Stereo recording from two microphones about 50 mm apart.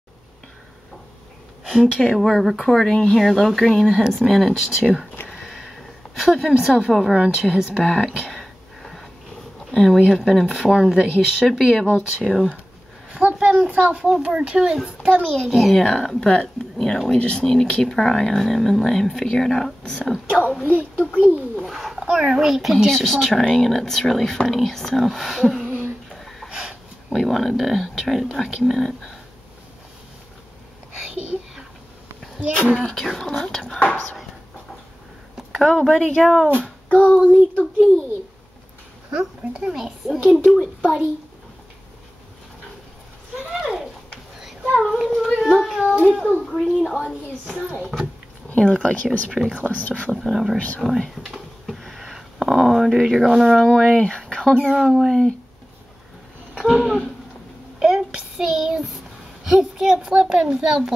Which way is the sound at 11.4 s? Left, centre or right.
Centre.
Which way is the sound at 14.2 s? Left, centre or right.
Right.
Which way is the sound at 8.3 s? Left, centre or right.
Centre.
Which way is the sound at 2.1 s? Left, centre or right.
Centre.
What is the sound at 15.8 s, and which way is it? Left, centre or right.
Speech, centre.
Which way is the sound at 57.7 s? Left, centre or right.
Centre.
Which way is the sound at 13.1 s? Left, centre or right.
Right.